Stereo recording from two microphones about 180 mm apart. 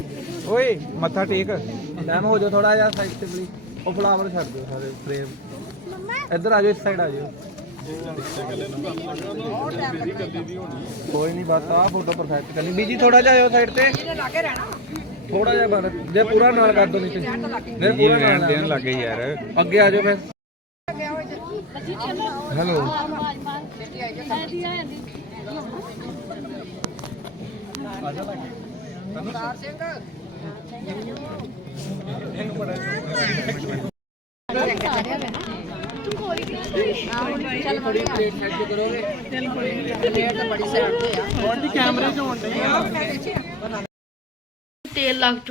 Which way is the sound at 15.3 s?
70° right (ahead or behind).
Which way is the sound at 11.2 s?
65° right (ahead or behind).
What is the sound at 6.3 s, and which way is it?
Speech, 60° right (ahead or behind).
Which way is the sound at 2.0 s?
60° right (ahead or behind).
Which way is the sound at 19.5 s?
75° right (ahead or behind).